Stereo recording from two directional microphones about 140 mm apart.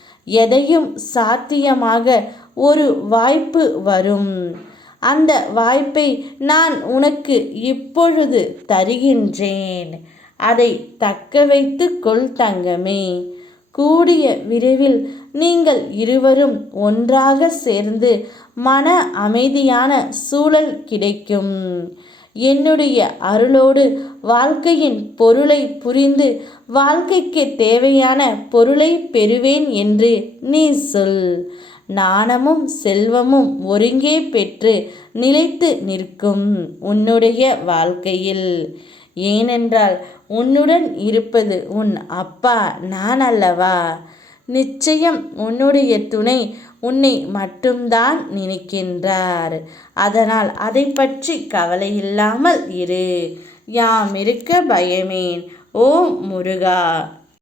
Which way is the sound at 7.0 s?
35° left (ahead or behind).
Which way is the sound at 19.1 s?
35° left (ahead or behind).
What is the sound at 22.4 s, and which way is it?
A woman's voice, 35° left (ahead or behind).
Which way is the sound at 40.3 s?
30° left (ahead or behind).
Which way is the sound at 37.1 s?
35° left (ahead or behind).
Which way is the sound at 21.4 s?
20° left (ahead or behind).